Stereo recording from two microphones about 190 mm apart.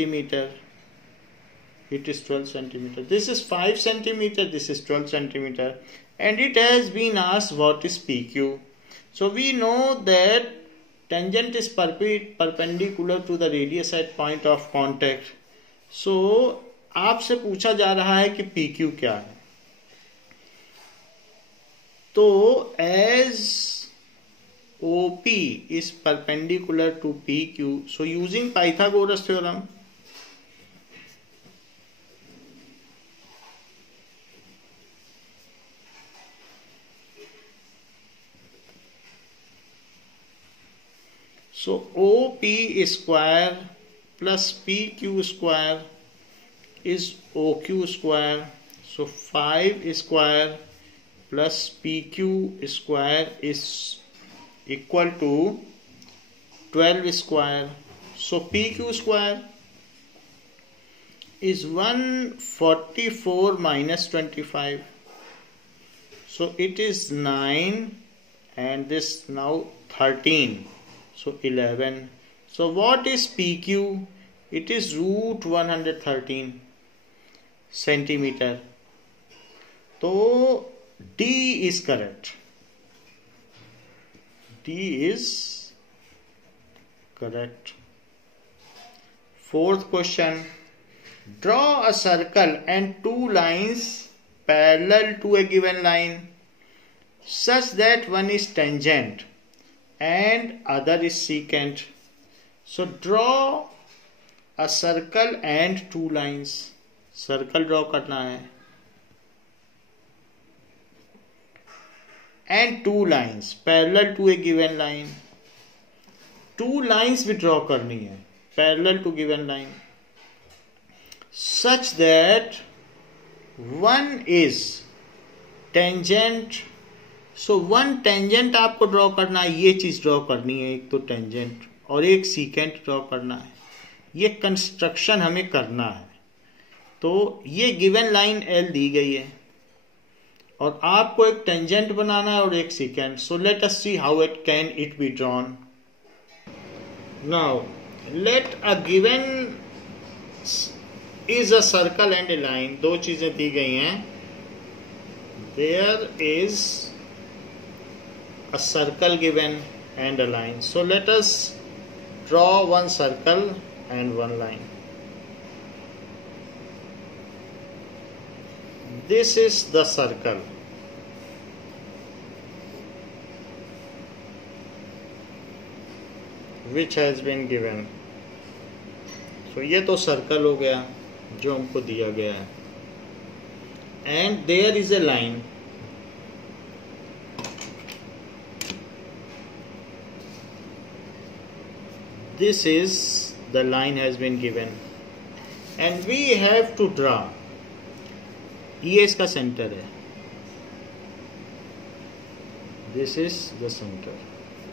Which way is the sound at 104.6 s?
50° left (ahead or behind).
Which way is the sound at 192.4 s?
45° left (ahead or behind).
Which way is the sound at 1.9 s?
40° left (ahead or behind).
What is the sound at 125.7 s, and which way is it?
Speech, 45° left (ahead or behind).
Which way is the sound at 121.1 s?
45° left (ahead or behind).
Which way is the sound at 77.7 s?
50° left (ahead or behind).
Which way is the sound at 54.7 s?
50° left (ahead or behind).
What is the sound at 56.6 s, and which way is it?
Speech, 45° left (ahead or behind).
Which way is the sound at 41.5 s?
50° left (ahead or behind).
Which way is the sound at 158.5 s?
35° left (ahead or behind).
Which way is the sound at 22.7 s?
45° left (ahead or behind).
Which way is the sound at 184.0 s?
35° left (ahead or behind).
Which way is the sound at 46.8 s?
50° left (ahead or behind).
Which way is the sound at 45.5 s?
45° left (ahead or behind).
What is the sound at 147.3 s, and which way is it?
A man's voice, 30° left (ahead or behind).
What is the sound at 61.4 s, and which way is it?
Speech, 50° left (ahead or behind).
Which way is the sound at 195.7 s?
35° left (ahead or behind).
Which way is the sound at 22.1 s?
45° left (ahead or behind).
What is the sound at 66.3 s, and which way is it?
Speech, 45° left (ahead or behind).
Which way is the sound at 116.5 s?
40° left (ahead or behind).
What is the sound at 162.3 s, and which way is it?
Speech, 40° left (ahead or behind).